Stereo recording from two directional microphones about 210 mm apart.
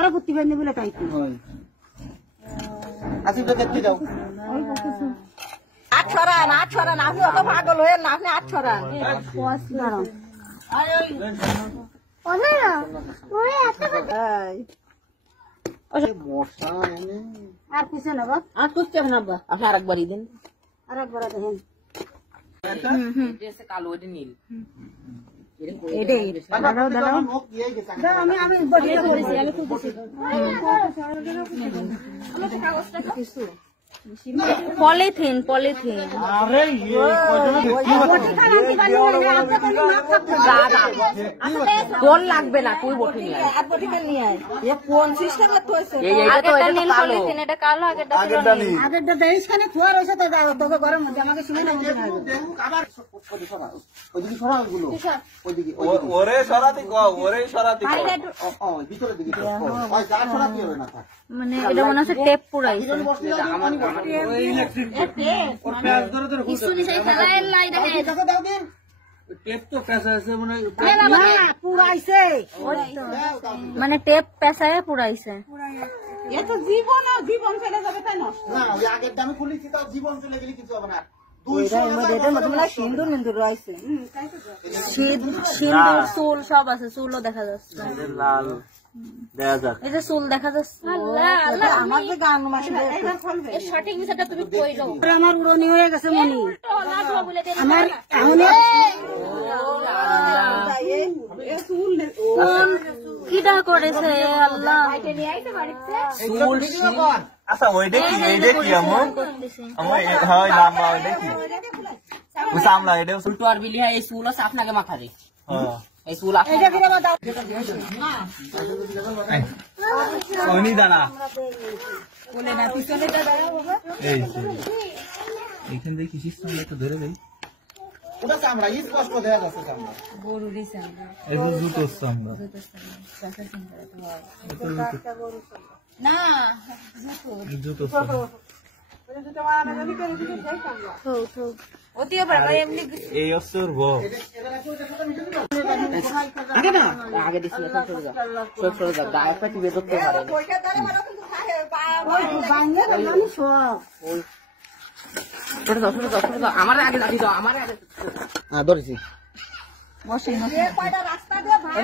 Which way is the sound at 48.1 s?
15° left (ahead or behind).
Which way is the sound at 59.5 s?
20° right (ahead or behind).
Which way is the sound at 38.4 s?
45° right (ahead or behind).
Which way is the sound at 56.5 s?
Centre (ahead or behind).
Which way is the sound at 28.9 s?
30° right (ahead or behind).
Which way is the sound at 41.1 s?
20° left (ahead or behind).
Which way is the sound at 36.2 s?
25° left (ahead or behind).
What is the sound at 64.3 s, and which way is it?
A woman's voice, 45° right (ahead or behind).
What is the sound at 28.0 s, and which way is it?
Speech, 50° right (ahead or behind).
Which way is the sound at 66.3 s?
45° right (ahead or behind).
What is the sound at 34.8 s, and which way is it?
A woman's voice, centre (ahead or behind).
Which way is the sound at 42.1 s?
5° left (ahead or behind).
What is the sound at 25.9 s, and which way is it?
Speech, 15° left (ahead or behind).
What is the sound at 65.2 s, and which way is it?
Speech, 25° right (ahead or behind).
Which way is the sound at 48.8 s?
50° right (ahead or behind).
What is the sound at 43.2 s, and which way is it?
Speech, 30° right (ahead or behind).